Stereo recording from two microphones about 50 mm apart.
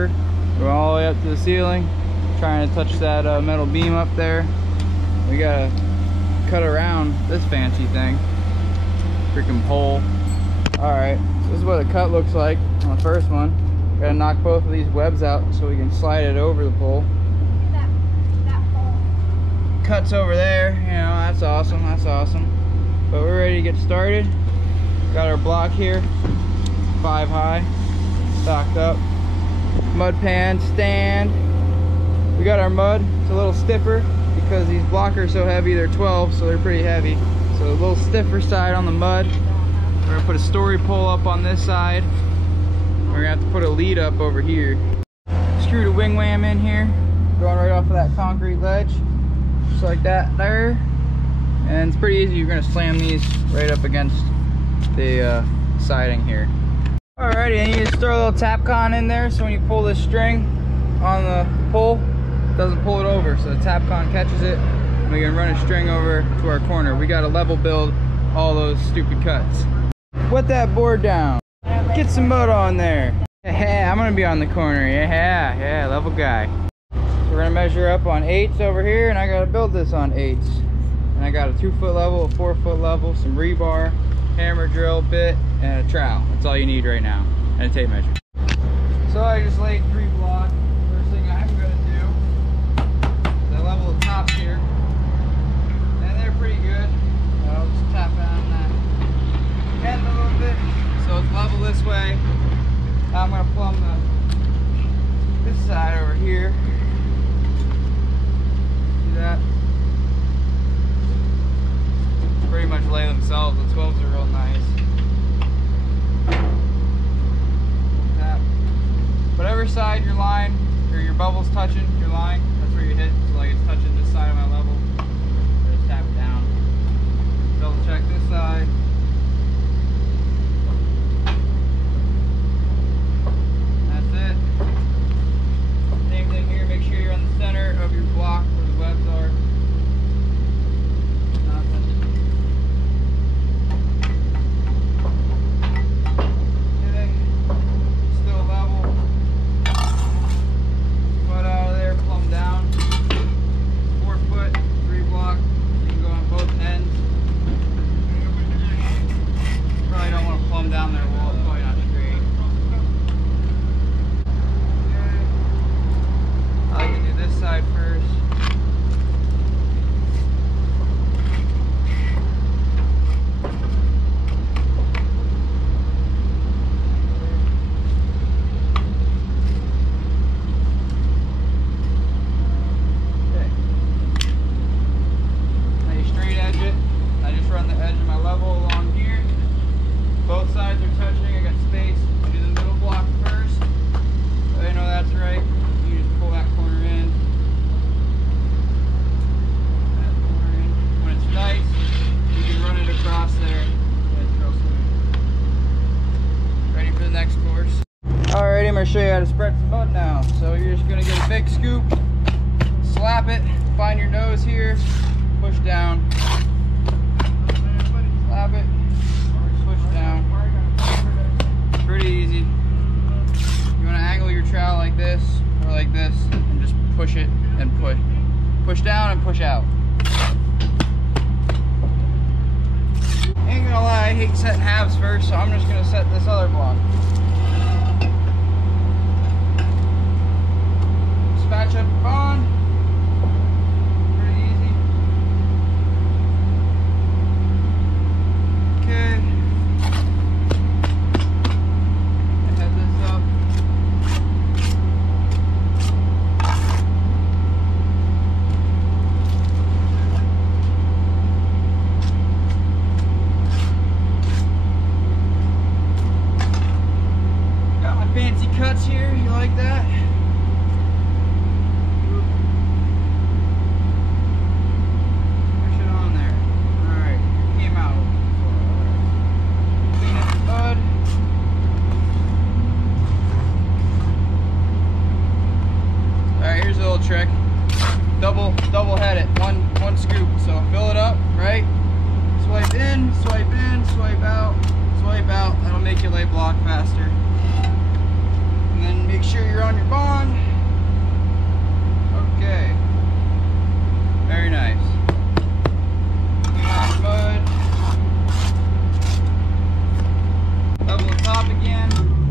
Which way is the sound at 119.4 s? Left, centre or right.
Centre.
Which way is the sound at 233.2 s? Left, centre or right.
Centre.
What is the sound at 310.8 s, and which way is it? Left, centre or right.
Chopping, centre.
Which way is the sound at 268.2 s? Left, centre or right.
Left.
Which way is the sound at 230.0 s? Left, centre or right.
Left.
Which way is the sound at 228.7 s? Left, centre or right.
Left.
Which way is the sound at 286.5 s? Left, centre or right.
Centre.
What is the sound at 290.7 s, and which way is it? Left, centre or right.
Vehicle, centre.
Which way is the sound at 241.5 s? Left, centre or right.
Centre.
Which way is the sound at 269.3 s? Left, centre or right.
Centre.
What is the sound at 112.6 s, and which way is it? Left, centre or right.
Vehicle, left.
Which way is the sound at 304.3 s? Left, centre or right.
Centre.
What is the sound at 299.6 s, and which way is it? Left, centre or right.
Vehicle, centre.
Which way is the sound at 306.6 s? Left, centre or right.
Centre.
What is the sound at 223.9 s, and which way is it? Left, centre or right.
Vehicle, centre.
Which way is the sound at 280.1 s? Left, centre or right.
Centre.